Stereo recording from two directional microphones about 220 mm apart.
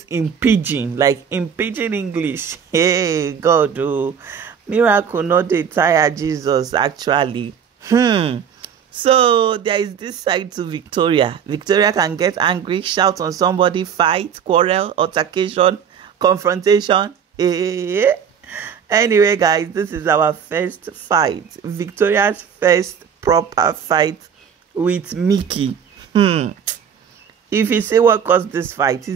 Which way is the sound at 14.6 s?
25° right (ahead or behind).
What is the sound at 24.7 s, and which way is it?
Speech, 5° right (ahead or behind).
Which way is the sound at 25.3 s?
25° right (ahead or behind).